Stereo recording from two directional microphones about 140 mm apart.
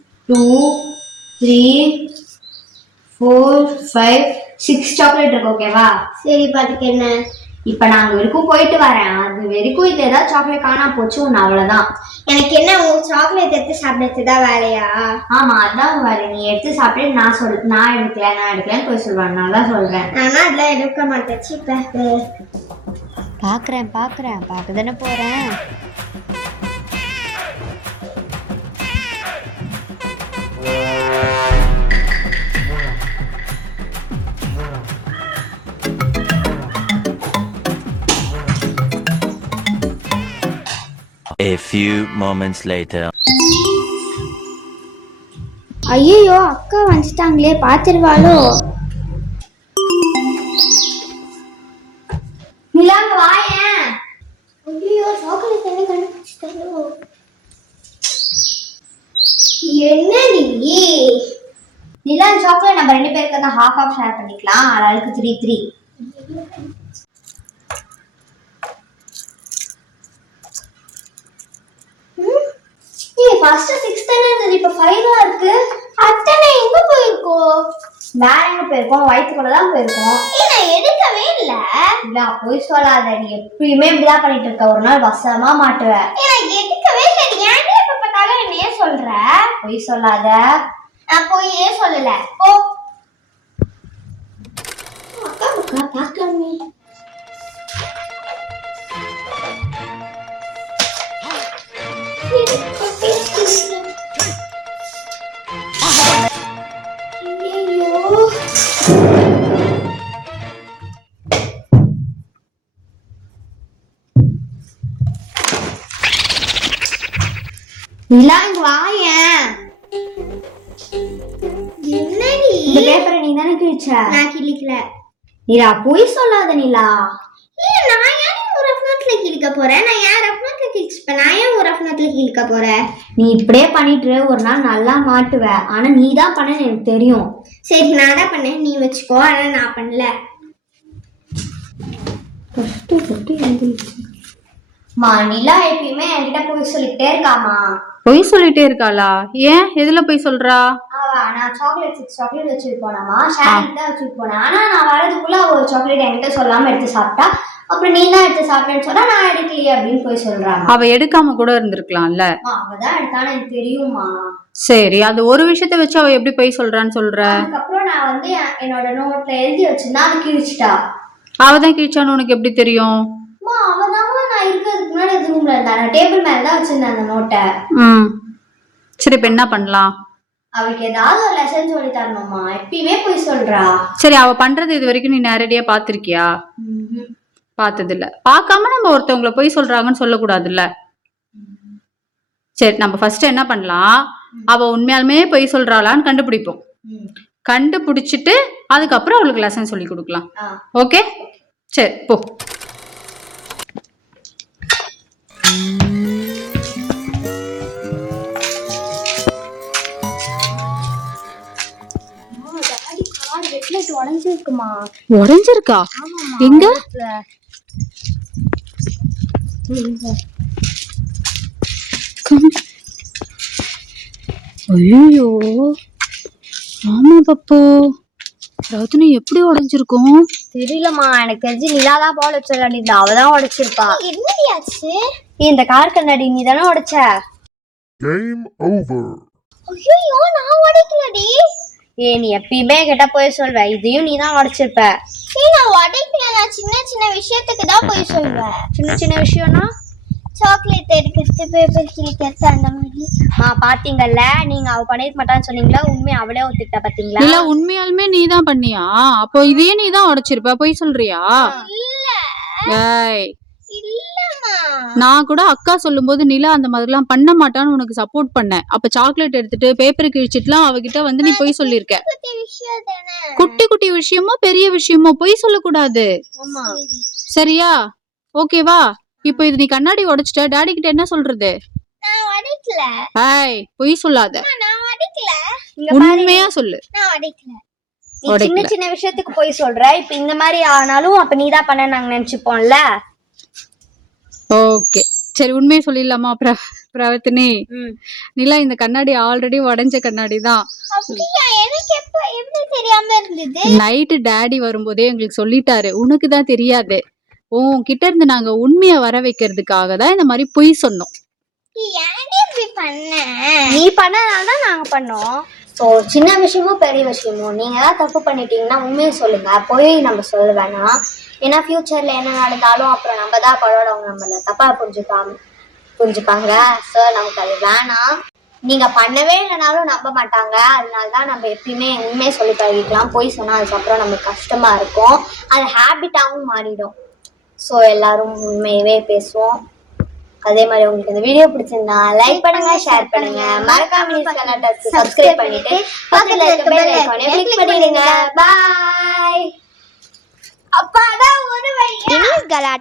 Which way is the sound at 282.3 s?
40° right (ahead or behind).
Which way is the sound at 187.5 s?
10° right (ahead or behind).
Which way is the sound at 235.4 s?
5° right (ahead or behind).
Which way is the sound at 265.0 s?
25° right (ahead or behind).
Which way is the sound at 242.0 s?
Centre (ahead or behind).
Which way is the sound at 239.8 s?
30° right (ahead or behind).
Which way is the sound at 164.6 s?
15° right (ahead or behind).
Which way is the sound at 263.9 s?
45° right (ahead or behind).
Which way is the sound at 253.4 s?
Centre (ahead or behind).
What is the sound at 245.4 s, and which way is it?
A child's voice, 35° right (ahead or behind).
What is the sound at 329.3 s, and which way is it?
A woman's voice, 35° right (ahead or behind).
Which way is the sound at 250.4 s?
35° right (ahead or behind).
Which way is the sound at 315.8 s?
35° right (ahead or behind).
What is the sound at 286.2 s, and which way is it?
Speech, 45° right (ahead or behind).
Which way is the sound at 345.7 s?
15° right (ahead or behind).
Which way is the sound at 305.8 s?
30° right (ahead or behind).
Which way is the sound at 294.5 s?
30° right (ahead or behind).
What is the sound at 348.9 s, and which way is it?
A woman's voice, 40° right (ahead or behind).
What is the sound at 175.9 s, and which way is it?
A woman's voice, 20° right (ahead or behind).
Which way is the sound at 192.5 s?
10° right (ahead or behind).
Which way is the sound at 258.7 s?
30° right (ahead or behind).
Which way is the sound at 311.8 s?
40° right (ahead or behind).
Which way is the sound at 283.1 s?
30° right (ahead or behind).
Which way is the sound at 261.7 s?
40° right (ahead or behind).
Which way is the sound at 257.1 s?
35° right (ahead or behind).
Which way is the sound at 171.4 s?
10° right (ahead or behind).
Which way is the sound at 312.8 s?
20° right (ahead or behind).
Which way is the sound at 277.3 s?
35° right (ahead or behind).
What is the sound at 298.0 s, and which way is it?
Speech, 30° right (ahead or behind).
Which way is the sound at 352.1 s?
Centre (ahead or behind).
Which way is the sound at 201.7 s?
10° right (ahead or behind).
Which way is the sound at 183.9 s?
15° right (ahead or behind).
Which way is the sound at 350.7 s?
20° right (ahead or behind).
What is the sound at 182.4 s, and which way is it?
Speech, 15° right (ahead or behind).